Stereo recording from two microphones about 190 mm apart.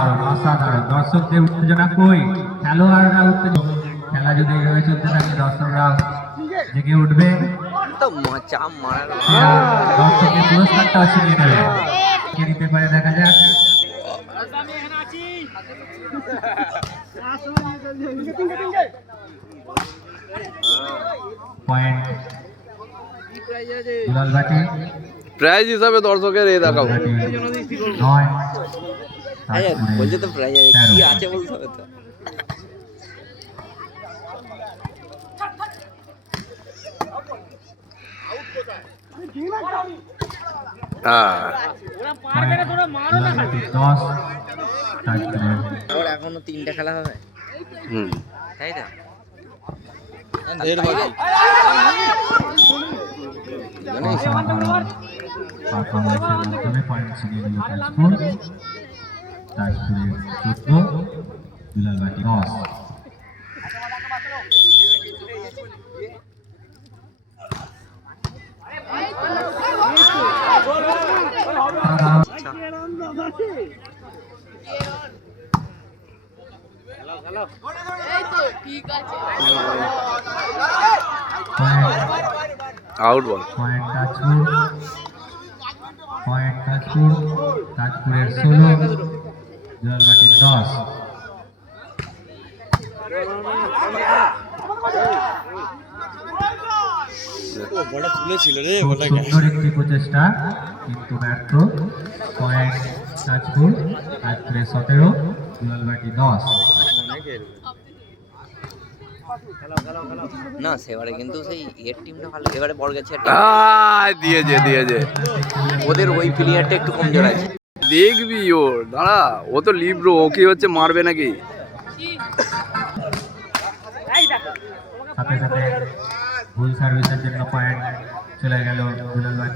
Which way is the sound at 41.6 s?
45° left (ahead or behind).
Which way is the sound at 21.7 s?
35° left (ahead or behind).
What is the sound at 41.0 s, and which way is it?
A man's voice, 15° right (ahead or behind).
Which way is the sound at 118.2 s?
5° right (ahead or behind).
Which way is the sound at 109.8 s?
40° left (ahead or behind).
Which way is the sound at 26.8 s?
45° left (ahead or behind).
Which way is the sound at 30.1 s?
30° left (ahead or behind).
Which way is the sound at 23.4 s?
50° left (ahead or behind).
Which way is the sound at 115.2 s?
35° left (ahead or behind).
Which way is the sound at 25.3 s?
5° right (ahead or behind).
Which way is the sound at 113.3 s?
15° right (ahead or behind).